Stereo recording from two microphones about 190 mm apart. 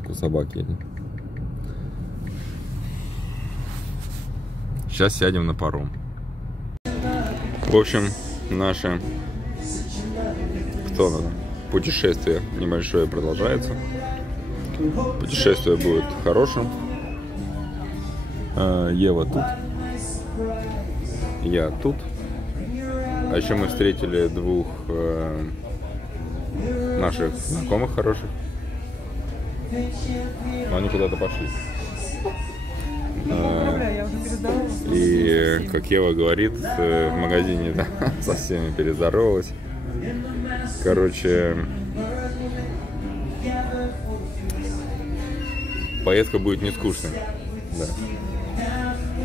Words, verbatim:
Cu собаки едем. Сейчас сядем на паром. В общем, наше кто путешествие небольшое продолжается. Путешествие будет хорошим. Ева тут. Я тут. А еще мы встретили двух э, наших знакомых хороших. Но они куда-то пошли. А, и, как Ева говорит, в магазине да, со всеми перездоровалась. Короче, поездка будет не скучной. Да.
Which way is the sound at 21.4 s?
5° left (ahead or behind).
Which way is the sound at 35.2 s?
65° right (ahead or behind).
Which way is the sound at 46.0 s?
5° left (ahead or behind).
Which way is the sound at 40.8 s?
10° right (ahead or behind).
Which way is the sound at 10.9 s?
5° right (ahead or behind).